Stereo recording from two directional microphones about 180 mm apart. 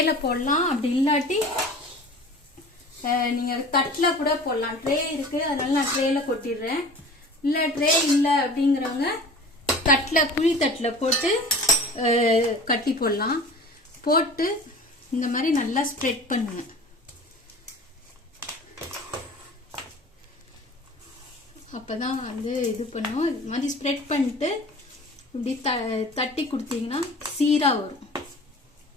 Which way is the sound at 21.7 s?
45° left (ahead or behind).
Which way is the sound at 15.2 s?
45° left (ahead or behind).